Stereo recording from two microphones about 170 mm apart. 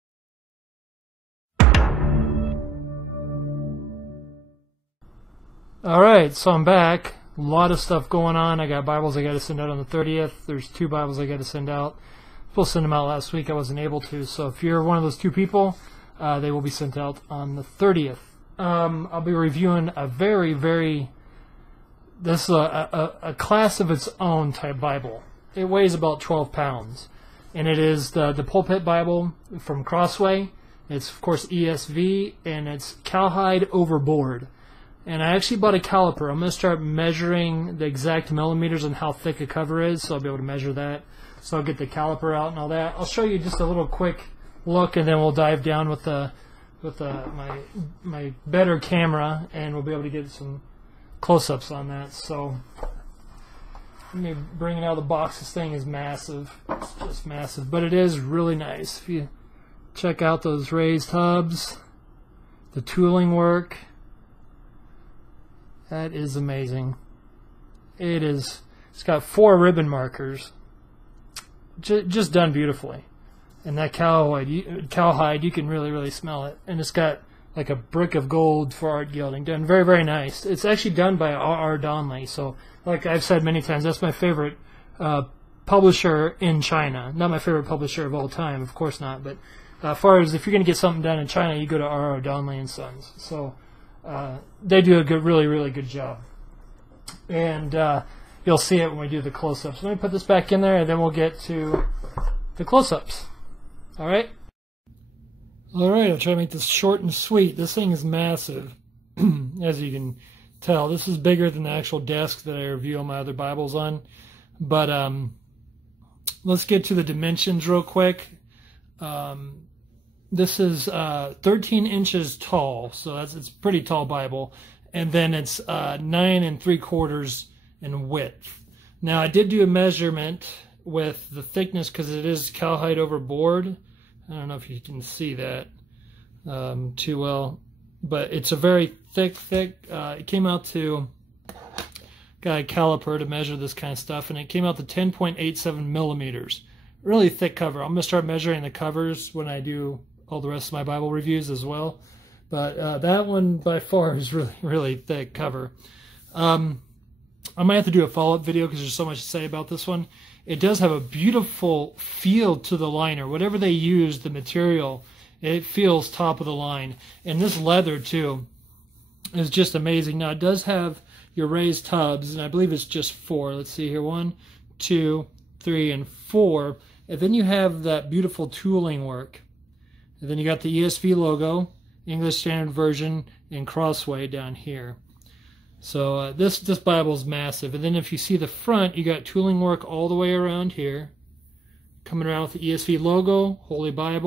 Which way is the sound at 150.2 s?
Centre (ahead or behind).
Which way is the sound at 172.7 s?
10° right (ahead or behind).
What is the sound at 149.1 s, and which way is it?
Speech, 15° left (ahead or behind).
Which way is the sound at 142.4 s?
Centre (ahead or behind).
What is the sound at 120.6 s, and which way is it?
Speech, 10° right (ahead or behind).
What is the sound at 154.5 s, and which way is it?
Speech, 5° left (ahead or behind).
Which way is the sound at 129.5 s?
10° right (ahead or behind).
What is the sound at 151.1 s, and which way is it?
Speech, centre (ahead or behind).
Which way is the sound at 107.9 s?
15° right (ahead or behind).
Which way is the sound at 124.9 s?
Centre (ahead or behind).